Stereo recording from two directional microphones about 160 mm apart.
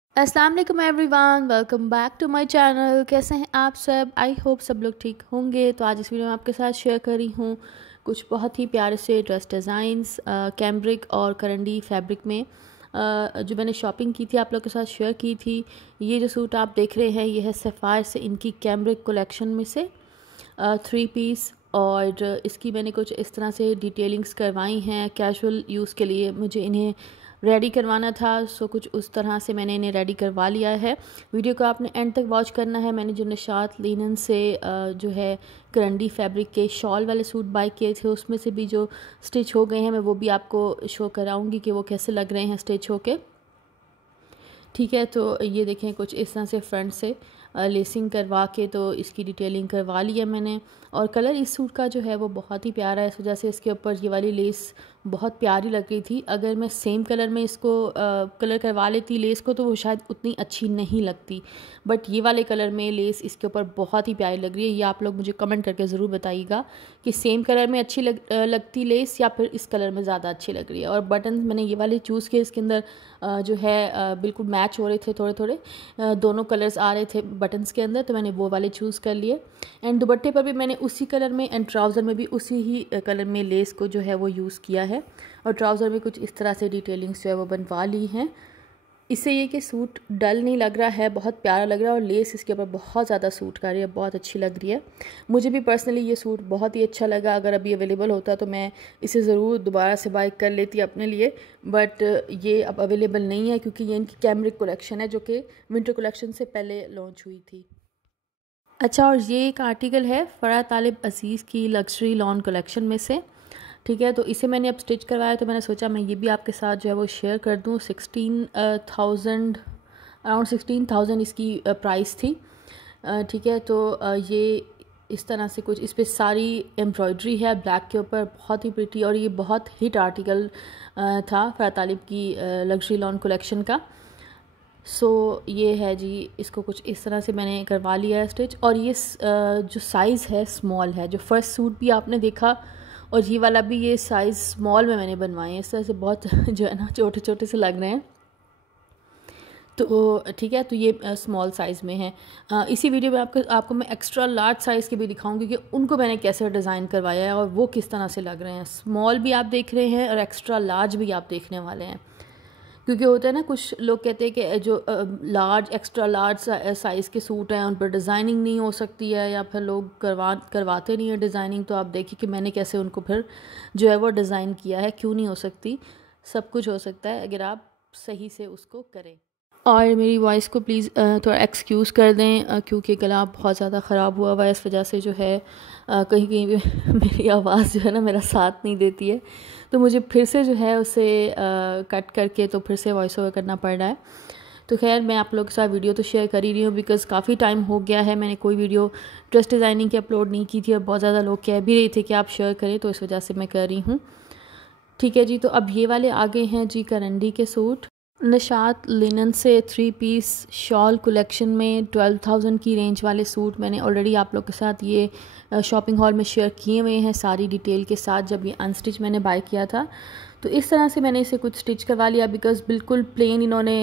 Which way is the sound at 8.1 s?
30° right (ahead or behind).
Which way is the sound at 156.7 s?
40° right (ahead or behind).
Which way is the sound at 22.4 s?
40° right (ahead or behind).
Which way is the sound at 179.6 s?
55° right (ahead or behind).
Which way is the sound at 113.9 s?
35° right (ahead or behind).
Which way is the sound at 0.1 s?
70° right (ahead or behind).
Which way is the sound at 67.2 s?
35° right (ahead or behind).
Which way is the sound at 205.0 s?
35° right (ahead or behind).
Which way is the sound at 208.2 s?
50° right (ahead or behind).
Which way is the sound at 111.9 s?
45° right (ahead or behind).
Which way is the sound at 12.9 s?
35° right (ahead or behind).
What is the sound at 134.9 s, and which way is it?
Speech, 30° right (ahead or behind).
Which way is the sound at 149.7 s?
35° right (ahead or behind).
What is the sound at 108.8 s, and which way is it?
A woman's voice, 50° right (ahead or behind).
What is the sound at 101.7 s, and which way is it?
A woman's voice, 30° right (ahead or behind).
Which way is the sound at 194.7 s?
35° right (ahead or behind).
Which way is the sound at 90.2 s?
30° right (ahead or behind).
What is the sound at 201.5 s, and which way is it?
A woman's voice, 40° right (ahead or behind).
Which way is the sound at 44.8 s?
35° right (ahead or behind).